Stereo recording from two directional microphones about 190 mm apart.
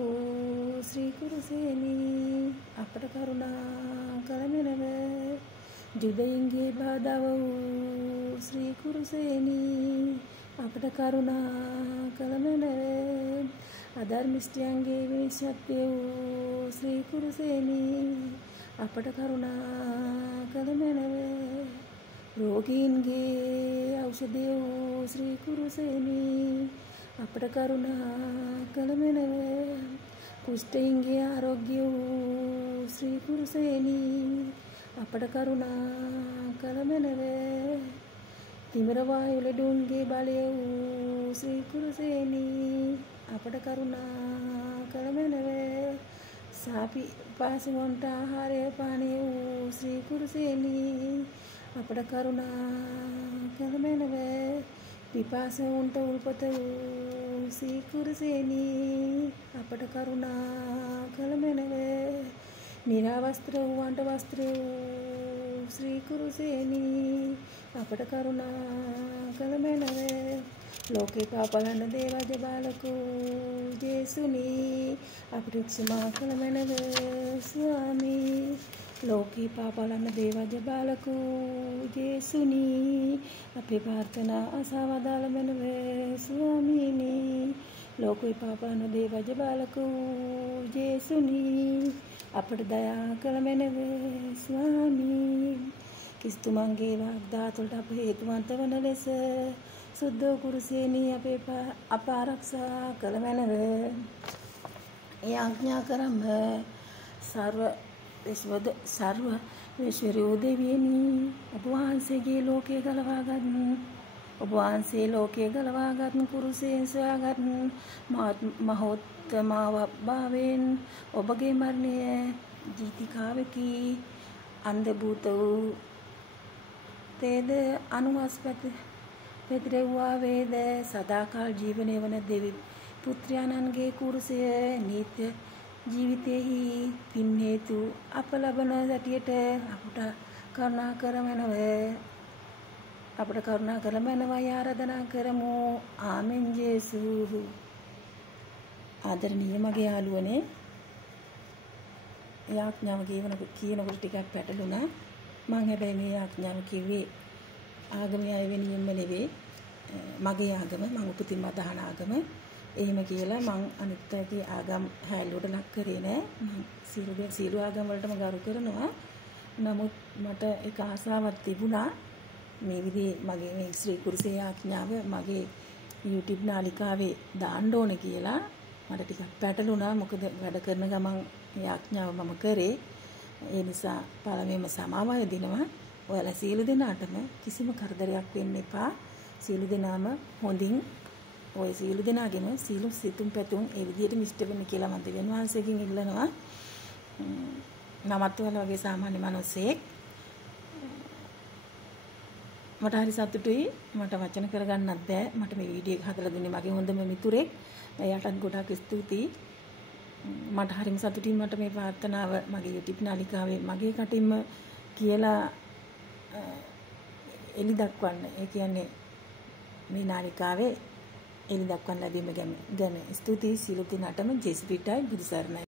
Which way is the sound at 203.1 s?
10° left (ahead or behind).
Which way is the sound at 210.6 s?
10° left (ahead or behind).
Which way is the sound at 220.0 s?
15° left (ahead or behind).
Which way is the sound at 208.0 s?
10° left (ahead or behind).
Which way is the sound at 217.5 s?
15° left (ahead or behind).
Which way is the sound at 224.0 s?
15° left (ahead or behind).